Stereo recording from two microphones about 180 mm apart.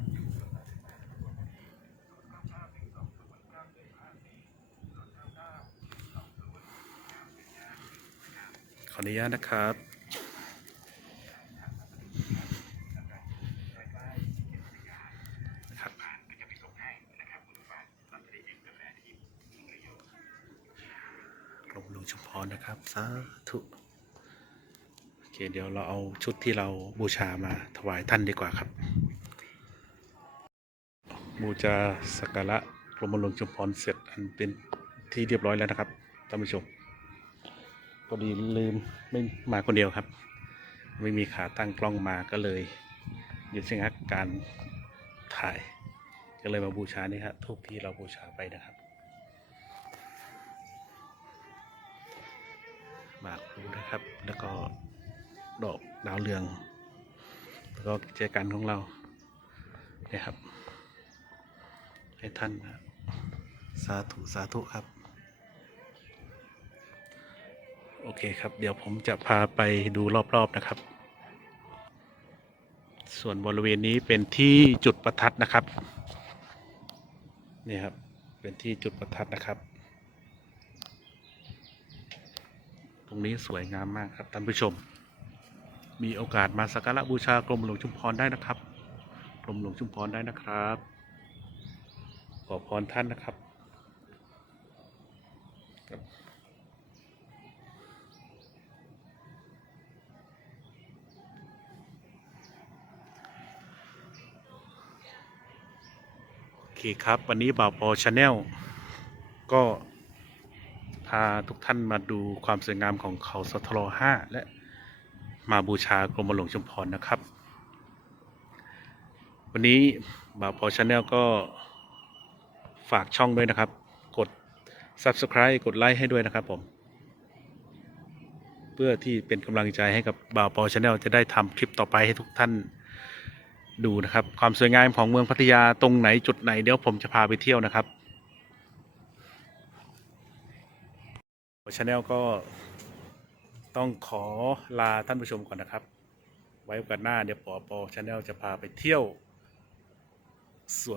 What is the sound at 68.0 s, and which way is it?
A man's voice, 25° left (ahead or behind).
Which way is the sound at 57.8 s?
10° left (ahead or behind).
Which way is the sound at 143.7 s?
10° right (ahead or behind).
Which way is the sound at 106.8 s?
10° right (ahead or behind).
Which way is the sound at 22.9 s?
20° right (ahead or behind).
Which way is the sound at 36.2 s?
20° left (ahead or behind).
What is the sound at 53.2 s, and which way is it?
Speech, 5° right (ahead or behind).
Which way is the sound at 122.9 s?
10° left (ahead or behind).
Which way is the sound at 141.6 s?
15° right (ahead or behind).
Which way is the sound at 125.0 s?
5° left (ahead or behind).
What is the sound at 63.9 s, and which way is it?
Speech, 15° right (ahead or behind).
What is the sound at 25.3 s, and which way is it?
Speech, centre (ahead or behind).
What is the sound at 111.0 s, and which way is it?
Speech, 10° left (ahead or behind).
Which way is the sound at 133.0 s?
5° left (ahead or behind).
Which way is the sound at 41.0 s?
5° left (ahead or behind).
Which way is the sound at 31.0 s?
Centre (ahead or behind).